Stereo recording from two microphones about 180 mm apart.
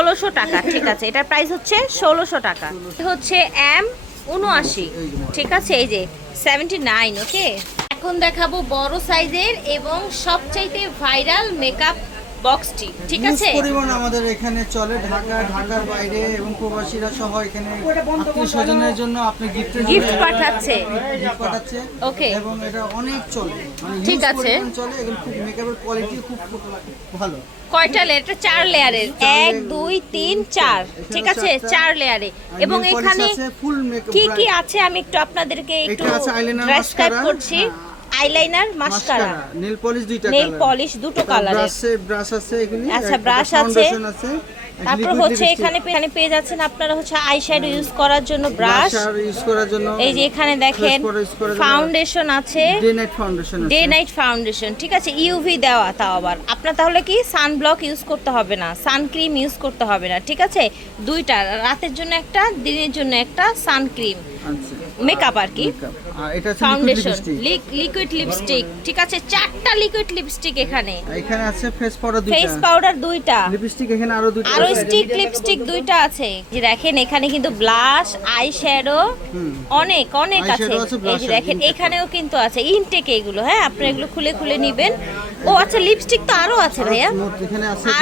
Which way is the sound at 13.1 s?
5° left (ahead or behind).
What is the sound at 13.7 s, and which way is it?
A woman's voice, 15° right (ahead or behind).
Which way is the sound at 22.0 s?
20° right (ahead or behind).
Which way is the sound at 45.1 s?
10° left (ahead or behind).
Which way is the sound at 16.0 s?
10° right (ahead or behind).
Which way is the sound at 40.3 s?
5° left (ahead or behind).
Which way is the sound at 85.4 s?
10° right (ahead or behind).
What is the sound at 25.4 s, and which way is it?
Speech, 10° right (ahead or behind).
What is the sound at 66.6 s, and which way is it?
A woman's voice, 5° left (ahead or behind).